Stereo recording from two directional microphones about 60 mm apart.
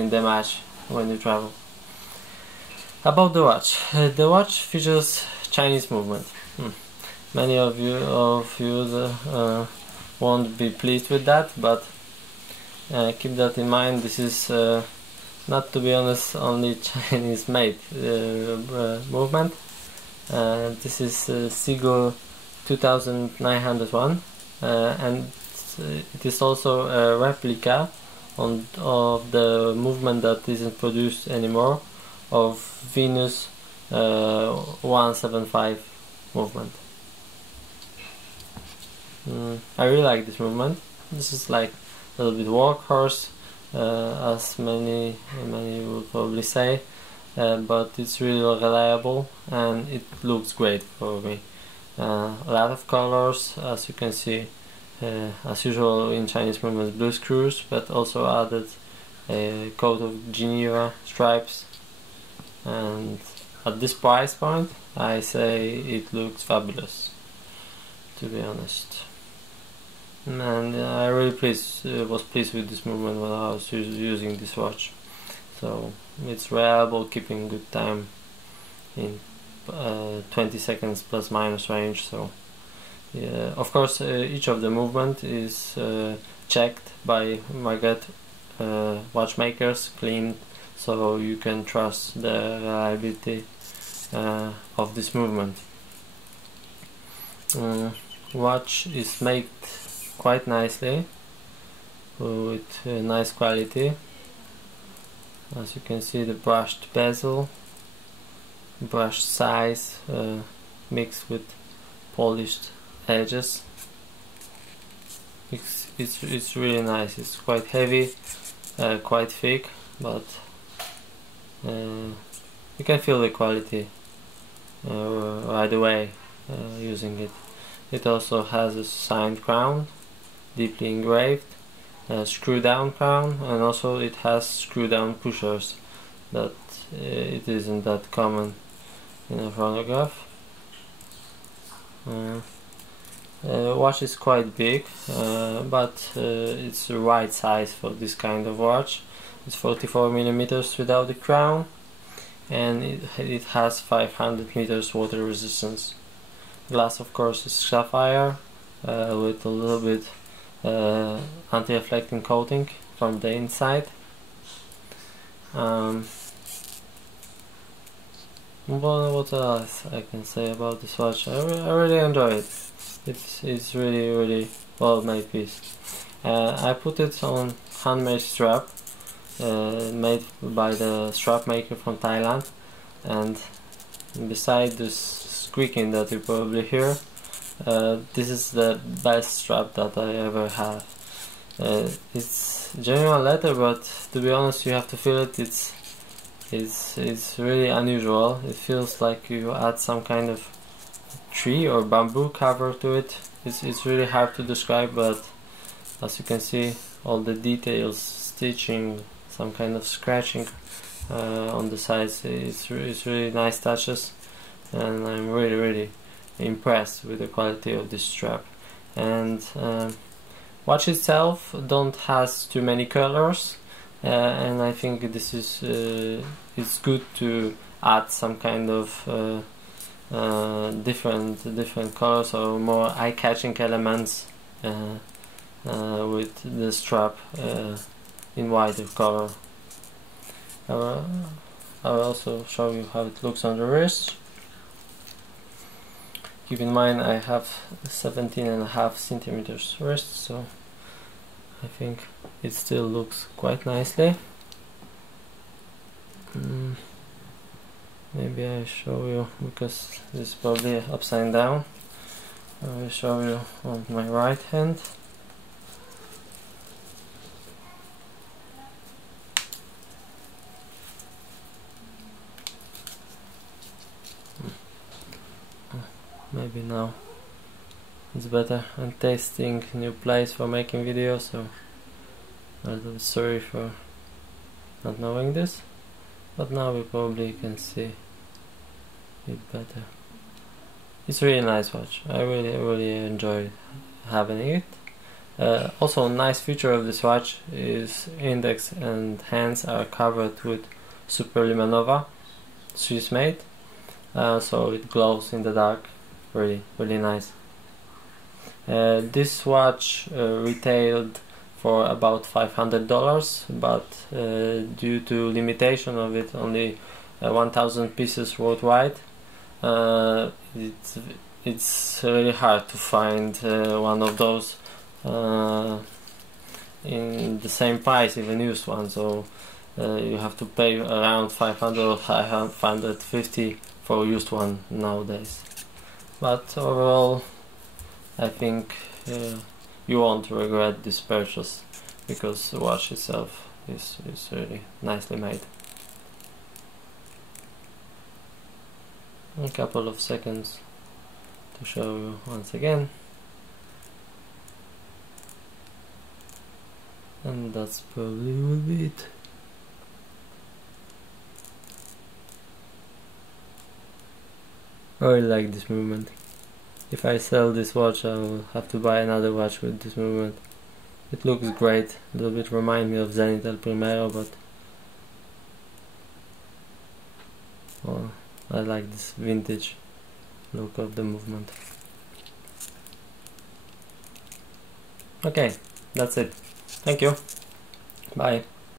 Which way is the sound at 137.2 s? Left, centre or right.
Right.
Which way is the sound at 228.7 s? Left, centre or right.
Right.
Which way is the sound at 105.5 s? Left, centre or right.
Right.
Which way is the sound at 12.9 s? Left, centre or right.
Right.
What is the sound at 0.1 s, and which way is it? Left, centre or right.
Speech, right.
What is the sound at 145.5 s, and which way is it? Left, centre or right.
Speech, right.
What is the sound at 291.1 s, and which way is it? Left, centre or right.
Speech, right.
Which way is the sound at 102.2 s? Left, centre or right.
Right.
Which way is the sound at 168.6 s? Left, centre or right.
Right.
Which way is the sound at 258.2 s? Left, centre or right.
Right.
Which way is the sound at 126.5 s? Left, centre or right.
Right.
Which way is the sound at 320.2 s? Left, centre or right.
Right.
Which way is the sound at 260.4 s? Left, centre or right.
Right.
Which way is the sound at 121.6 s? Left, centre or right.
Right.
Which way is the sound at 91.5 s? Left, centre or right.
Right.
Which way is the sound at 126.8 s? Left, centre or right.
Right.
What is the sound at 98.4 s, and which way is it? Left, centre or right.
Speech, right.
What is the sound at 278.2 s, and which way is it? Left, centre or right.
Speech, right.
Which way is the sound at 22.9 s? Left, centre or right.
Right.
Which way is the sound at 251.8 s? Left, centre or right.
Right.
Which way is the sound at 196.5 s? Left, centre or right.
Right.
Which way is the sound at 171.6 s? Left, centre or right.
Right.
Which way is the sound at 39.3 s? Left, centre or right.
Right.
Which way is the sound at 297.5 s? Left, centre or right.
Right.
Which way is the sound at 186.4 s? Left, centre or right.
Right.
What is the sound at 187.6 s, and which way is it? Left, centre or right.
Speech, right.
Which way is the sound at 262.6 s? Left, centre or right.
Right.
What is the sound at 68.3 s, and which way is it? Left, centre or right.
Speech, right.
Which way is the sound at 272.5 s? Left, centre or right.
Right.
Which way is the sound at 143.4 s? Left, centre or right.
Right.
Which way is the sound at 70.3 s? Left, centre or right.
Right.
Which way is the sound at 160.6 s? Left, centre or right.
Right.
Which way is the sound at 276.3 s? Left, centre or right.
Right.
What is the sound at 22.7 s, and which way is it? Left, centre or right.
Speech, right.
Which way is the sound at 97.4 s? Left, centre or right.
Right.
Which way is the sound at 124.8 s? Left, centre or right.
Right.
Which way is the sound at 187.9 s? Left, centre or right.
Right.